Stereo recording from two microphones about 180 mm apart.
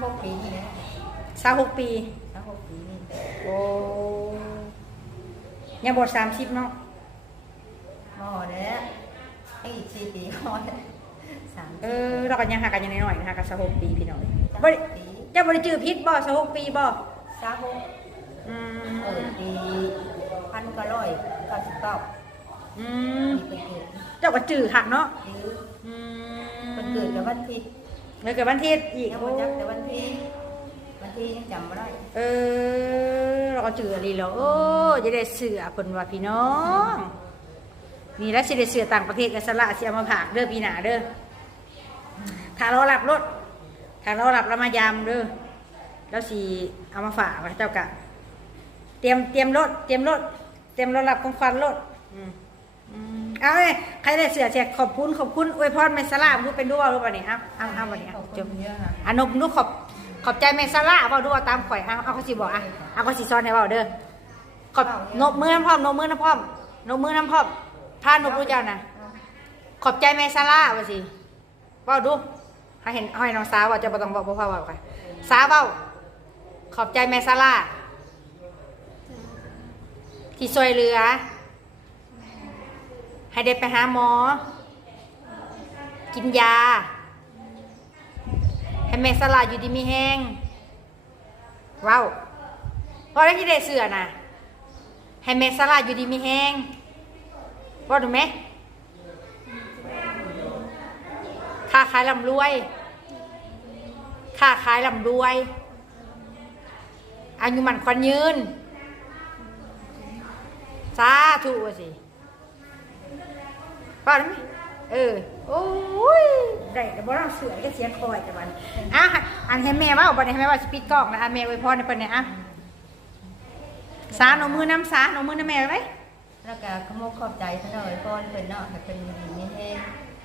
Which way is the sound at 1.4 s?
Centre (ahead or behind).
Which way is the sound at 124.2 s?
Centre (ahead or behind).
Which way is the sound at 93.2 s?
Centre (ahead or behind).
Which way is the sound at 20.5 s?
10° left (ahead or behind).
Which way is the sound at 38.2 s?
Centre (ahead or behind).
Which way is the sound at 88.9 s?
Centre (ahead or behind).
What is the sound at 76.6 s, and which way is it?
A woman's voice, centre (ahead or behind).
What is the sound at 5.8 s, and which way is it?
A woman's voice, 5° left (ahead or behind).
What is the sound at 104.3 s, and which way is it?
A woman's voice, centre (ahead or behind).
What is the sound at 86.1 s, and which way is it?
A woman's voice, centre (ahead or behind).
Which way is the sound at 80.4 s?
Centre (ahead or behind).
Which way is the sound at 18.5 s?
5° left (ahead or behind).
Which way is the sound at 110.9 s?
Centre (ahead or behind).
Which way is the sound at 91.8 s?
Centre (ahead or behind).